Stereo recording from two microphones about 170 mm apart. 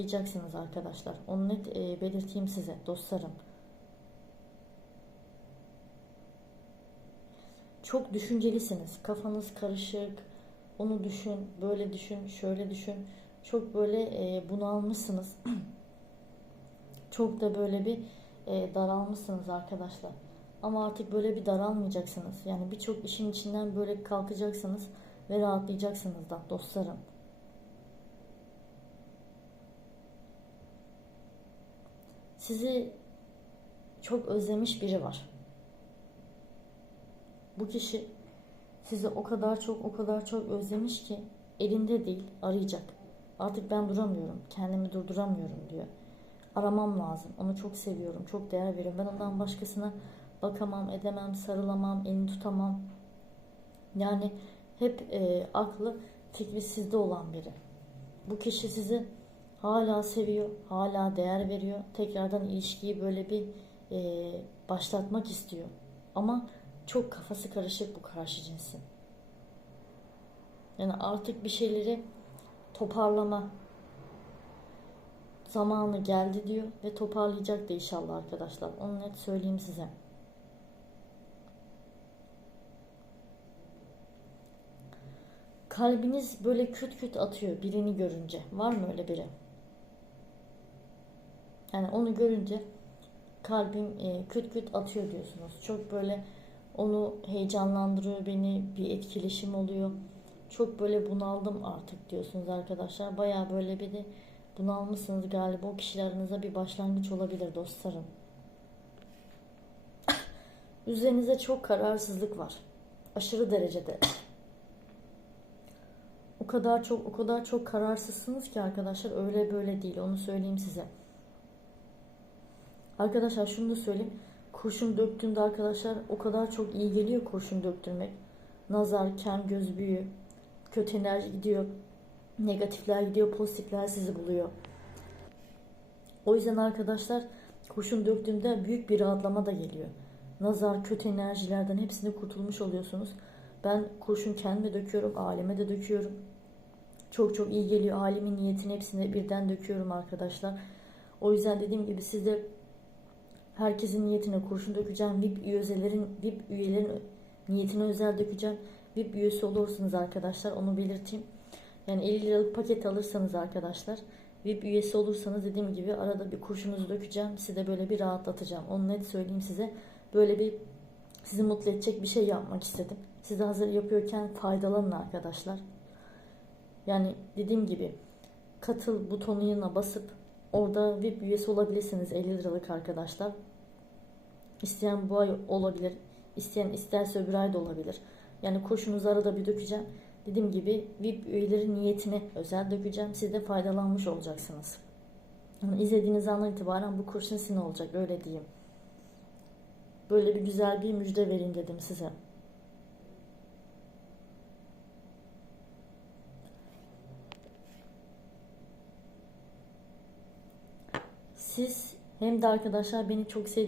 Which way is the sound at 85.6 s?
15° left (ahead or behind).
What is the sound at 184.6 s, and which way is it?
Speech, 20° left (ahead or behind).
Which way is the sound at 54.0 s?
25° left (ahead or behind).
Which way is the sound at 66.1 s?
25° left (ahead or behind).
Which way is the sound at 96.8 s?
25° left (ahead or behind).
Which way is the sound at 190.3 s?
15° left (ahead or behind).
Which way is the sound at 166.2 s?
20° left (ahead or behind).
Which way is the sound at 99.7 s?
30° left (ahead or behind).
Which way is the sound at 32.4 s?
20° left (ahead or behind).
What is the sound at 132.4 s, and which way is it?
Speech, 15° left (ahead or behind).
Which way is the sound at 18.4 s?
35° left (ahead or behind).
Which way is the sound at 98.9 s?
90° left.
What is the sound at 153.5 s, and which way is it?
A woman's voice, 15° left (ahead or behind).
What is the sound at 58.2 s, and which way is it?
A woman's voice, 20° left (ahead or behind).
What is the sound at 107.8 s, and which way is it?
Speech, 30° left (ahead or behind).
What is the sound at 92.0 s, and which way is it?
A woman's voice, 25° left (ahead or behind).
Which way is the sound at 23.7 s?
20° left (ahead or behind).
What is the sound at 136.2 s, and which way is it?
Speech, 15° left (ahead or behind).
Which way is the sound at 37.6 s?
20° left (ahead or behind).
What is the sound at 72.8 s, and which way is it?
A woman's voice, 20° left (ahead or behind).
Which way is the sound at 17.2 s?
20° left (ahead or behind).